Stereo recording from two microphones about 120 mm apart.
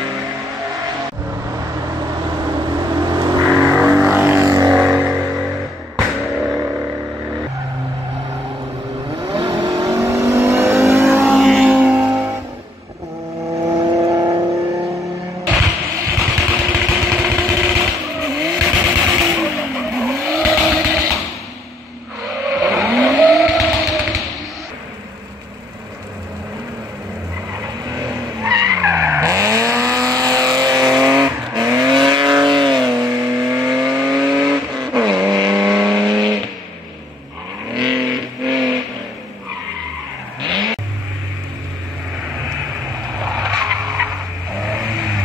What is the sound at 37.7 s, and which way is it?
Vehicle, 40° right (ahead or behind).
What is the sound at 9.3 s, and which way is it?
Vehicle, 50° right (ahead or behind).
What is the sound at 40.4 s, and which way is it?
Vehicle, 40° right (ahead or behind).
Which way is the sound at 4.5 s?
35° right (ahead or behind).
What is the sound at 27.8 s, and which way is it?
Vehicle, 30° right (ahead or behind).